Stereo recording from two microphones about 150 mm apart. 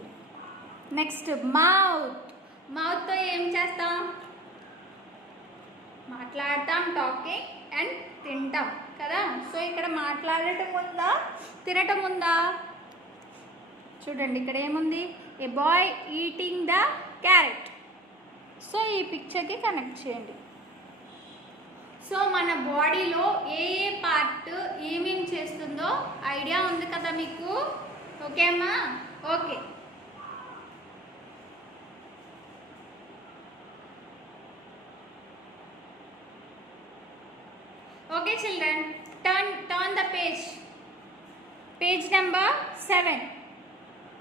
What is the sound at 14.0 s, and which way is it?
A woman's voice, 15° right (ahead or behind).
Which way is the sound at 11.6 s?
5° right (ahead or behind).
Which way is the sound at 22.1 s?
Centre (ahead or behind).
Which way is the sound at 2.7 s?
Centre (ahead or behind).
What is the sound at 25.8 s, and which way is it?
A woman's voice, centre (ahead or behind).